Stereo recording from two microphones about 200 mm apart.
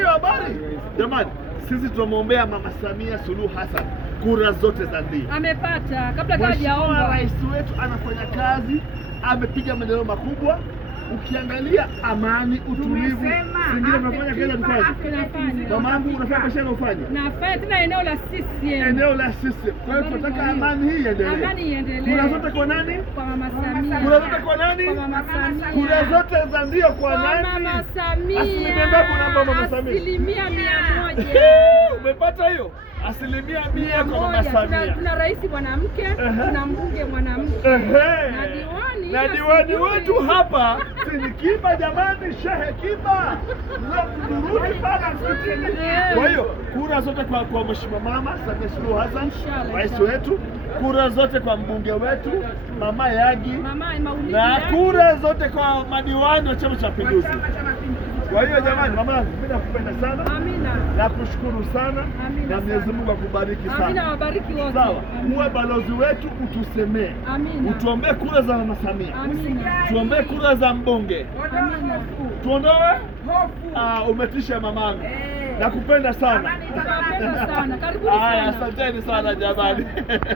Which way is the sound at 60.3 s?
10° left (ahead or behind).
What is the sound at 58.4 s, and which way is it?
Speech, 15° left (ahead or behind).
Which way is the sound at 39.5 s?
30° left (ahead or behind).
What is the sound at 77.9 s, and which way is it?
Speech, 30° left (ahead or behind).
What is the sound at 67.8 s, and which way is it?
Speech, 35° left (ahead or behind).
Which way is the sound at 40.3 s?
30° left (ahead or behind).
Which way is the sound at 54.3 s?
25° left (ahead or behind).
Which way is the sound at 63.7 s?
20° left (ahead or behind).